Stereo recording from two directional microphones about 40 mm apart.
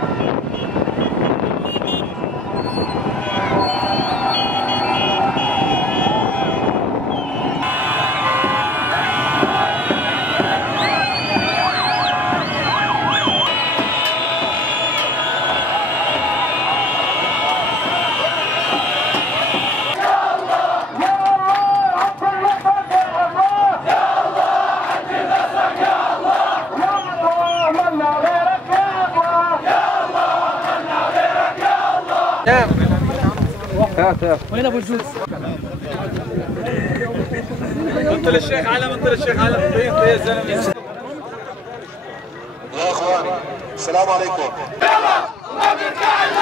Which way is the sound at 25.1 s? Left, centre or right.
Left.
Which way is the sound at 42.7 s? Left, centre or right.
Centre.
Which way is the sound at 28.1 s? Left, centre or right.
Left.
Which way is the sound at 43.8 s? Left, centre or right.
Centre.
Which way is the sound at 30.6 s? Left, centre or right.
Left.